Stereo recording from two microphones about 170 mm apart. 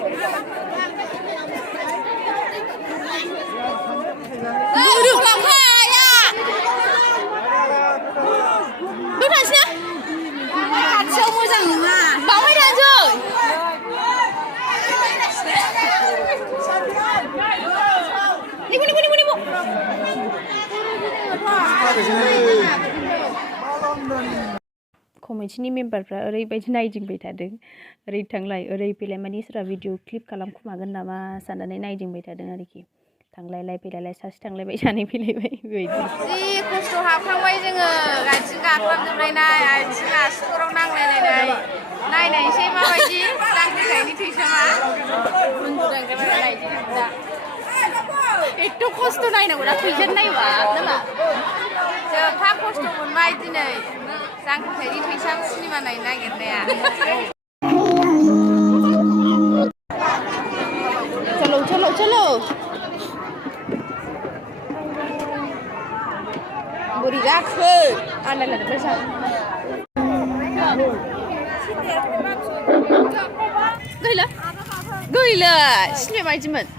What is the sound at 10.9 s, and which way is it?
Chatter, 10° left (ahead or behind).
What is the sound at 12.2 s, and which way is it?
Chatter, 25° right (ahead or behind).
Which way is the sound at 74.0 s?
25° right (ahead or behind).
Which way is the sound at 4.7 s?
20° right (ahead or behind).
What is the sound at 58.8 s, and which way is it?
Music, 30° right (ahead or behind).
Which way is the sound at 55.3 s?
Centre (ahead or behind).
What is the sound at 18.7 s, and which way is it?
Goat, 45° right (ahead or behind).